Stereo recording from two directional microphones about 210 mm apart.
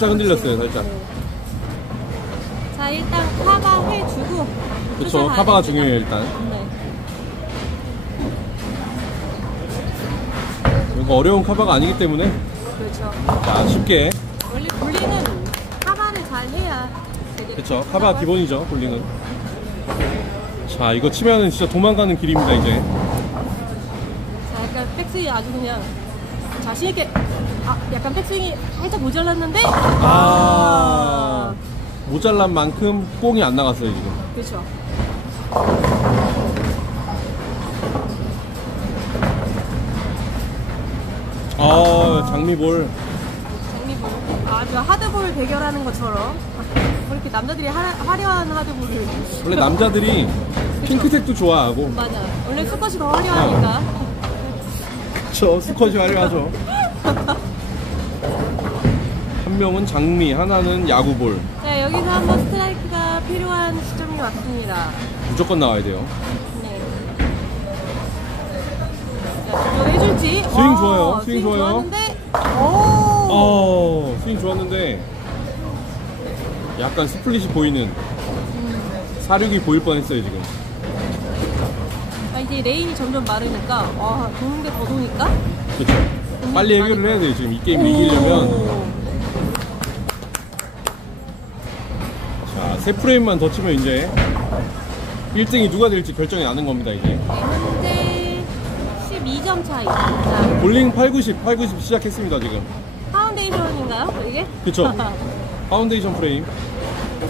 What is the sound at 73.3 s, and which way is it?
Speech, 30° left (ahead or behind).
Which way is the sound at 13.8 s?
25° left (ahead or behind).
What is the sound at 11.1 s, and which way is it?
Speech, 25° left (ahead or behind).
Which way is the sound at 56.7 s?
20° right (ahead or behind).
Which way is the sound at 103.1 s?
20° right (ahead or behind).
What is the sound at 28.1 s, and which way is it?
Speech, 20° right (ahead or behind).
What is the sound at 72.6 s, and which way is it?
Speech, 20° right (ahead or behind).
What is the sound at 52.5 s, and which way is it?
Speech, 25° right (ahead or behind).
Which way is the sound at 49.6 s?
25° left (ahead or behind).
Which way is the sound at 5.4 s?
25° left (ahead or behind).